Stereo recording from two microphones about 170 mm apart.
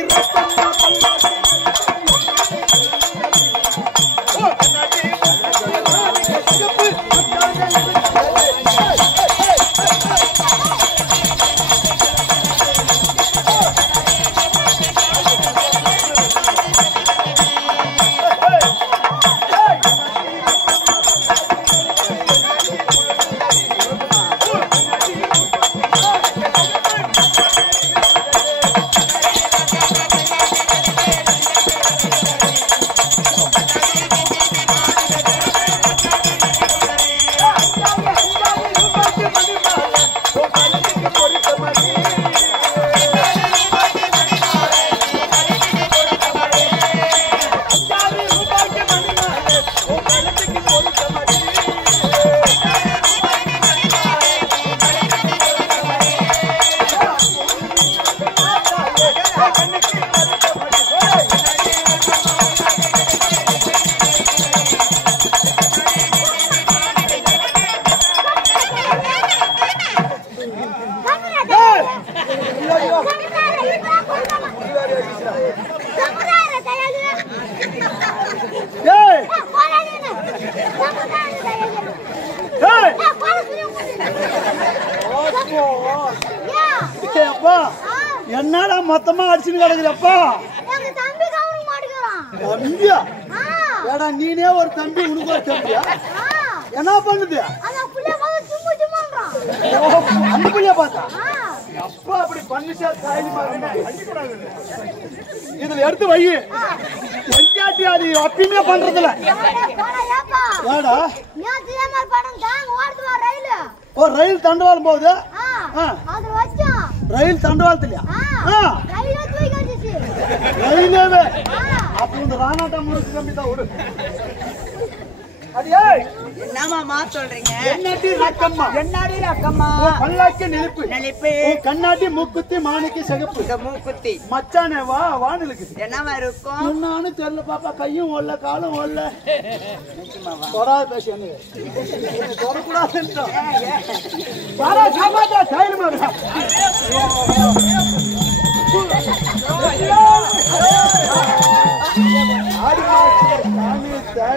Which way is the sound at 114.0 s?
20° left (ahead or behind).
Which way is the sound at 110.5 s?
25° left (ahead or behind).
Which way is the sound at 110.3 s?
5° right (ahead or behind).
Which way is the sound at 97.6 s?
5° right (ahead or behind).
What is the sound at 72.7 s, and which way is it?
Chatter, 15° left (ahead or behind).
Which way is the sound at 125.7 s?
15° right (ahead or behind).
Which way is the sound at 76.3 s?
5° right (ahead or behind).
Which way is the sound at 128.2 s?
15° left (ahead or behind).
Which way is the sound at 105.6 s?
10° left (ahead or behind).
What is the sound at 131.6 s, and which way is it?
A man's voice, 25° left (ahead or behind).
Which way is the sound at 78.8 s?
10° left (ahead or behind).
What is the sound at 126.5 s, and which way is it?
Speech, centre (ahead or behind).